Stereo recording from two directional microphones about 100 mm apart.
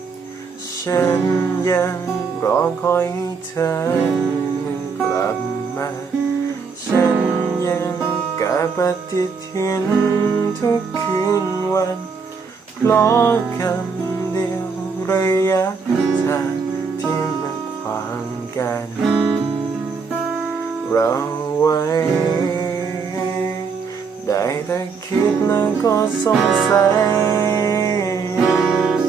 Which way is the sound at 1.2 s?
35° left (ahead or behind).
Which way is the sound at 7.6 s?
30° left (ahead or behind).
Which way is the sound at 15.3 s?
30° left (ahead or behind).